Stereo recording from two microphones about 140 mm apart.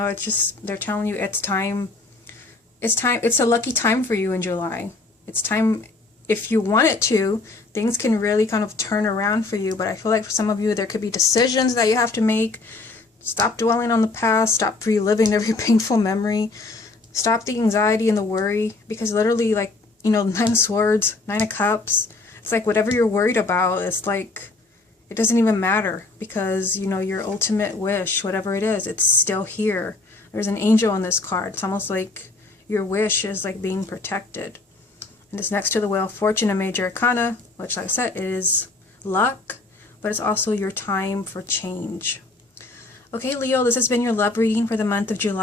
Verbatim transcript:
It's just, they're telling you it's time, it's time, it's a lucky time for you in July. It's time, if you want it to, things can really kind of turn around for you. But I feel like for some of you, there could be decisions that you have to make. Stop dwelling on the past, stop reliving every painful memory, stop the anxiety and the worry, because literally, like, you know, Nine of Swords, Nine of Cups, it's like whatever you're worried about, it's like, it doesn't even matter, because, you know, your ultimate wish, whatever it is, it's still here. There's an angel on this card. It's almost like your wish is like being protected. And it's next to the Wheel of Fortune, a major arcana, which, like I said, it is luck, but it's also your time for change. Okay, Leo, this has been your love reading for the month of July.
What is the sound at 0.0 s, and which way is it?
Speech, 15° left (ahead or behind).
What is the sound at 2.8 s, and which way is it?
Speech, 15° left (ahead or behind).